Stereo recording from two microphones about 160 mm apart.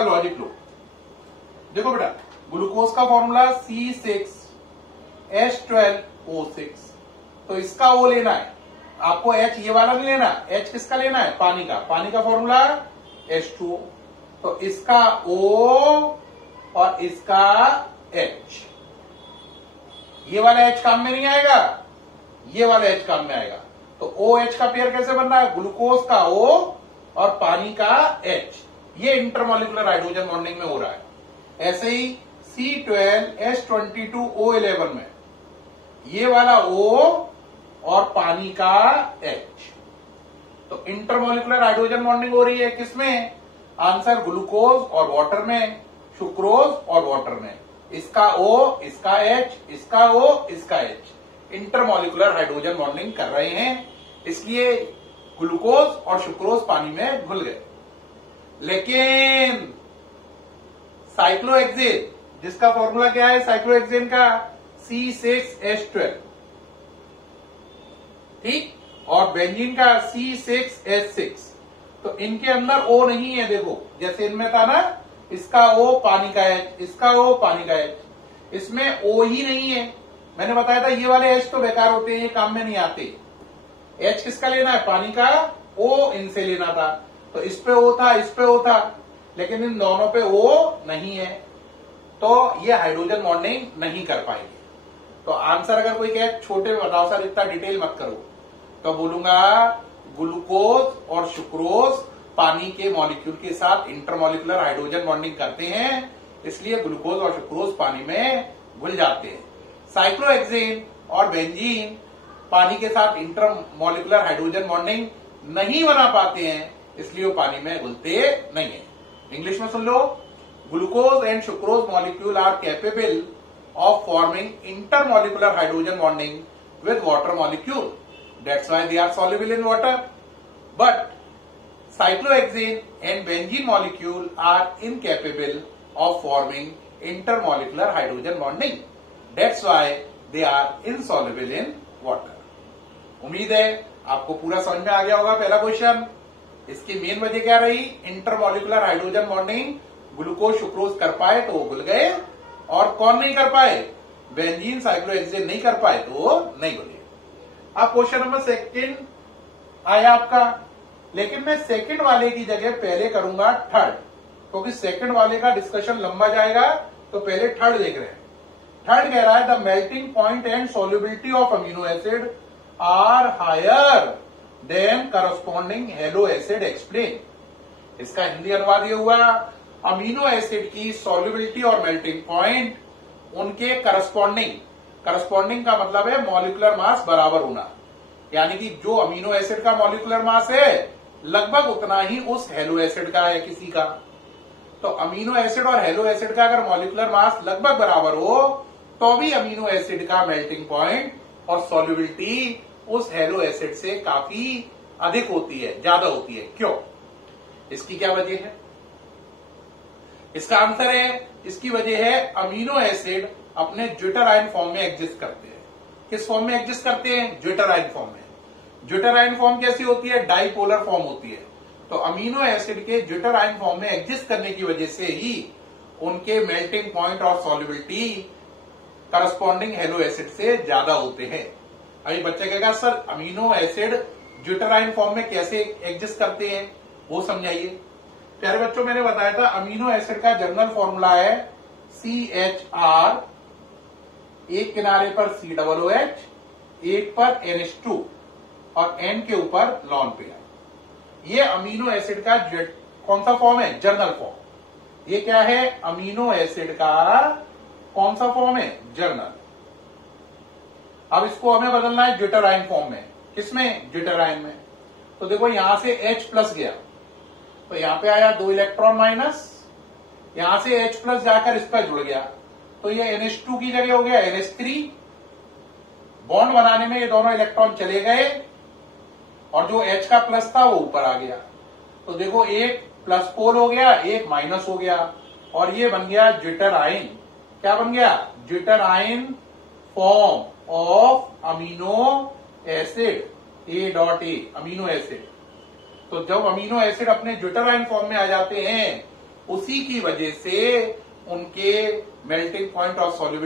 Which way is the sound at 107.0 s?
15° right (ahead or behind).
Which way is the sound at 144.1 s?
15° right (ahead or behind).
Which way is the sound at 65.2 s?
15° right (ahead or behind).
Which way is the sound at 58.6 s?
10° right (ahead or behind).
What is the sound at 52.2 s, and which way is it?
A man's voice, 15° right (ahead or behind).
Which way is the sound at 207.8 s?
10° right (ahead or behind).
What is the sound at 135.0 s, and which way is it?
Speech, 10° right (ahead or behind).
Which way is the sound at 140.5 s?
15° right (ahead or behind).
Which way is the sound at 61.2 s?
15° right (ahead or behind).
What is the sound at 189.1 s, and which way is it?
A man's voice, 15° right (ahead or behind).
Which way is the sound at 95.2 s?
15° right (ahead or behind).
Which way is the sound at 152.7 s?
15° right (ahead or behind).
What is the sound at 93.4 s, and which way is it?
Speech, 15° right (ahead or behind).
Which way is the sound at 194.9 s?
15° right (ahead or behind).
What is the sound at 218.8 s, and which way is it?
Speech, 15° right (ahead or behind).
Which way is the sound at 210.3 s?
15° right (ahead or behind).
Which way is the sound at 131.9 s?
15° right (ahead or behind).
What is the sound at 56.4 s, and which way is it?
A man's voice, 15° right (ahead or behind).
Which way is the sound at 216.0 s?
15° right (ahead or behind).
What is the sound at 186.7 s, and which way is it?
A man's voice, 10° right (ahead or behind).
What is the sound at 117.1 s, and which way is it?
Speech, 15° right (ahead or behind).